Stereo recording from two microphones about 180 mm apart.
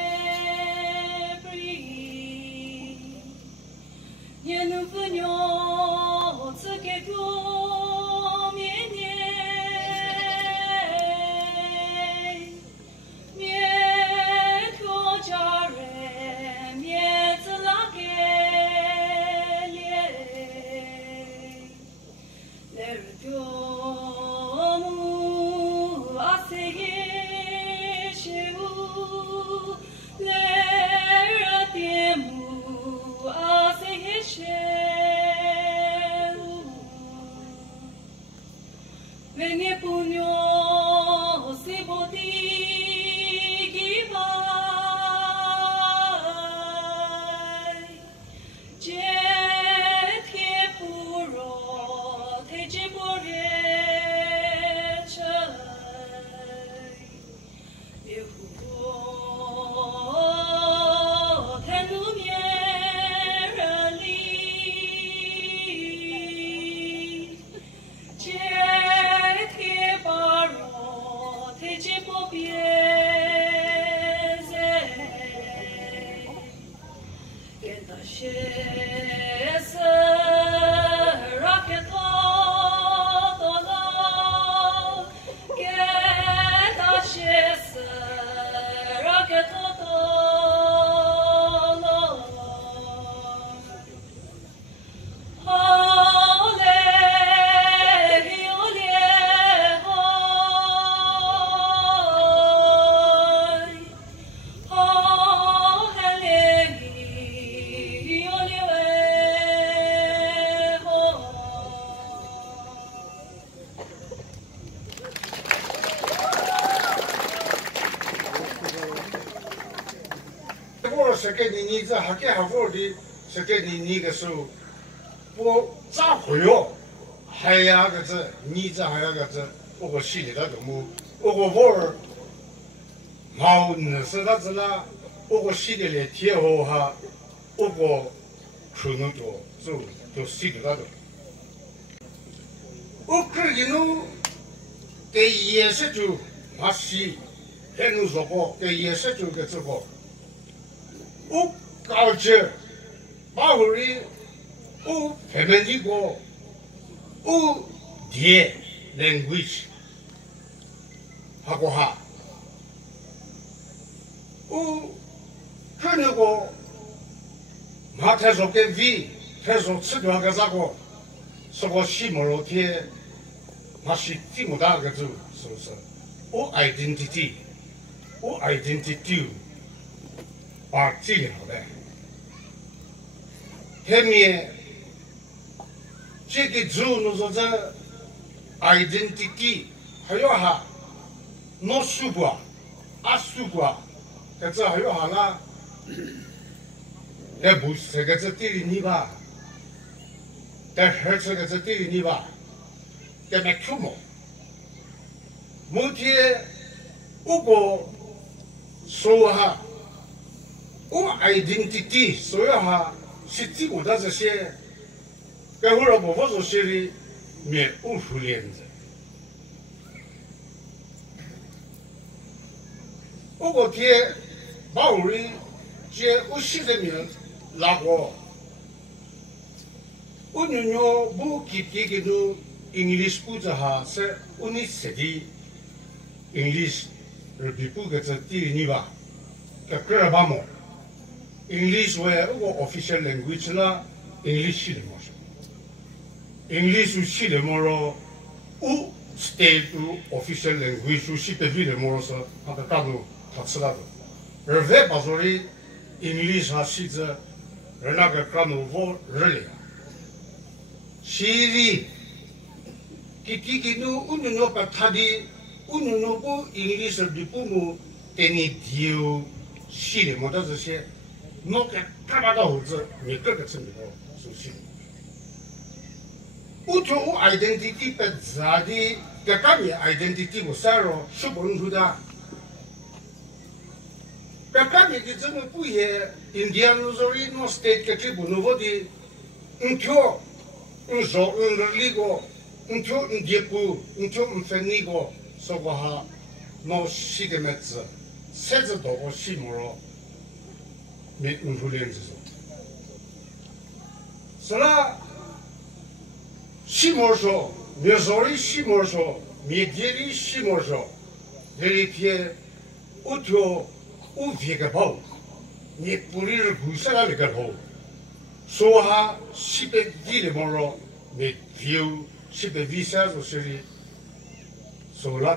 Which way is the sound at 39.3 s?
40° right (ahead or behind).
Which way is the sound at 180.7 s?
40° right (ahead or behind).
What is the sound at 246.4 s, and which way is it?
A child's voice, 40° right (ahead or behind).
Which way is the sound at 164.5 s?
40° right (ahead or behind).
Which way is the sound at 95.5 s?
35° right (ahead or behind).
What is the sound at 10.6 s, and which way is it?
Singing, 40° right (ahead or behind).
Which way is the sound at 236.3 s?
40° right (ahead or behind).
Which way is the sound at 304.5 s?
40° right (ahead or behind).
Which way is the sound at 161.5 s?
40° right (ahead or behind).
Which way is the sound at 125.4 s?
40° right (ahead or behind).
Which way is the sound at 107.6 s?
35° right (ahead or behind).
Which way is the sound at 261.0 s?
40° right (ahead or behind).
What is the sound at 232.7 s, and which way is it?
Speech, 40° right (ahead or behind).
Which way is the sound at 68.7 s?
40° right (ahead or behind).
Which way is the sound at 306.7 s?
40° right (ahead or behind).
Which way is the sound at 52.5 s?
35° right (ahead or behind).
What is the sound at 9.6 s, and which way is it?
Music, 40° right (ahead or behind).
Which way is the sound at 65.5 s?
35° right (ahead or behind).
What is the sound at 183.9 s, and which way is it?
A man's voice, 35° right (ahead or behind).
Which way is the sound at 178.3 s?
40° right (ahead or behind).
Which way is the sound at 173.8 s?
40° right (ahead or behind).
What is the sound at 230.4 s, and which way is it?
A man's voice, 40° right (ahead or behind).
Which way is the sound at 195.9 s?
65° right (ahead or behind).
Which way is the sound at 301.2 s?
40° right (ahead or behind).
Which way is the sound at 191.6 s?
40° right (ahead or behind).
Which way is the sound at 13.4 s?
40° right (ahead or behind).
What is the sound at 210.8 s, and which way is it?
A man's voice, 40° right (ahead or behind).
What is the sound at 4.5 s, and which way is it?
Music, 35° right (ahead or behind).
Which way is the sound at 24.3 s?
40° right (ahead or behind).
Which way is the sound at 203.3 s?
40° right (ahead or behind).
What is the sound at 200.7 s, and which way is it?
A man's voice, 40° right (ahead or behind).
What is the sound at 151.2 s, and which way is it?
A man's voice, 35° right (ahead or behind).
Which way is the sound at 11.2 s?
35° right (ahead or behind).